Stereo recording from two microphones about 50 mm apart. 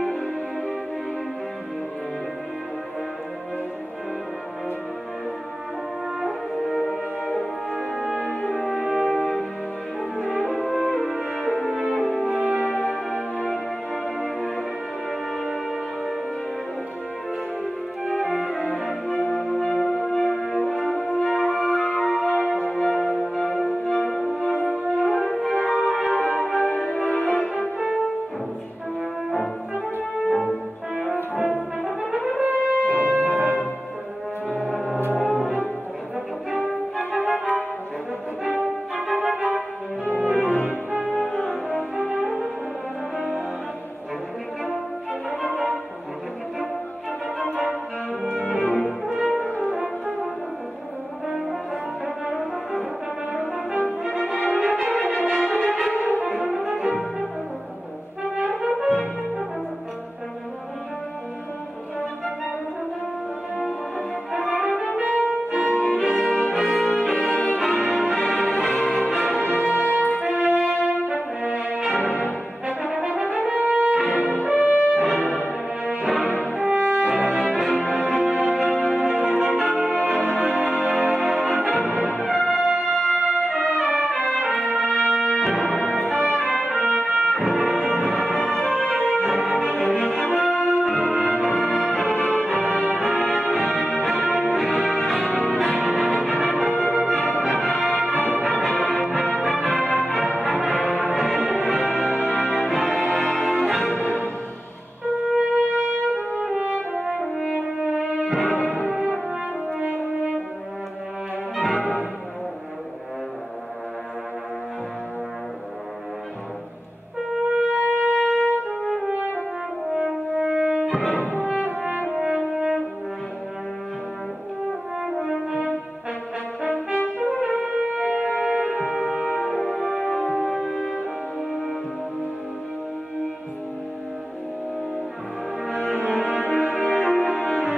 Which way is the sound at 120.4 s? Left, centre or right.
Centre.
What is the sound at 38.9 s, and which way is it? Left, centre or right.
Music, centre.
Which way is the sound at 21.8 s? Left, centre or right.
Centre.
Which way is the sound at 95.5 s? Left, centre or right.
Centre.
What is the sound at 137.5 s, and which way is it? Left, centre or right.
Music, centre.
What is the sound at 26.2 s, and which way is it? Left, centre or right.
Music, centre.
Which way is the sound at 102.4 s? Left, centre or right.
Centre.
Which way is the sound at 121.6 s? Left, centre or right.
Right.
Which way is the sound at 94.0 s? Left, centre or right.
Centre.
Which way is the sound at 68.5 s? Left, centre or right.
Left.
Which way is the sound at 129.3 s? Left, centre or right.
Centre.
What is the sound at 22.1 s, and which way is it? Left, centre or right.
Music, centre.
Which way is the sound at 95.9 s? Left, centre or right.
Centre.